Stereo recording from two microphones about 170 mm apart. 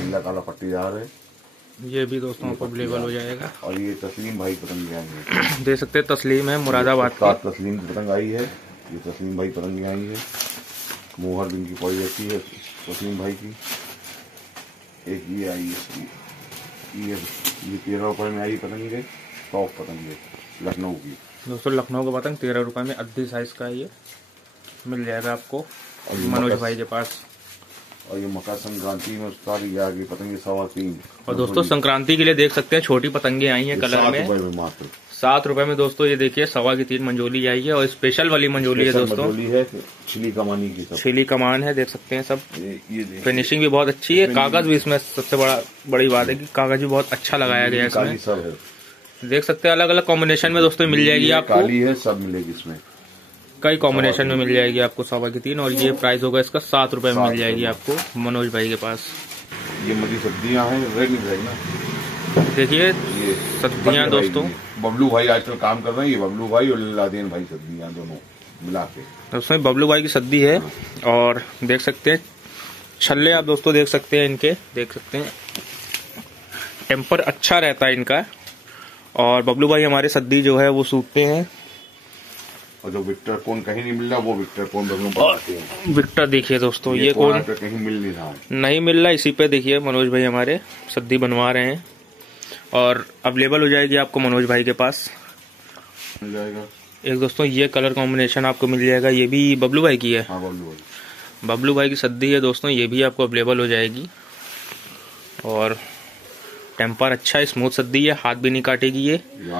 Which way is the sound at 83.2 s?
5° left (ahead or behind).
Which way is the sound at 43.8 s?
5° left (ahead or behind).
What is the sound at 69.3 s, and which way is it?
Speech, 15° left (ahead or behind).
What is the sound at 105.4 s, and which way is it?
Speech, 5° left (ahead or behind).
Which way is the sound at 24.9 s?
5° right (ahead or behind).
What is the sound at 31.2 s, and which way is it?
Speech, centre (ahead or behind).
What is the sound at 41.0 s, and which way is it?
Speech, 15° left (ahead or behind).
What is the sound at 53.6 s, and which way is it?
A man's voice, 10° right (ahead or behind).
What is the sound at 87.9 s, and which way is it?
Speech, 5° left (ahead or behind).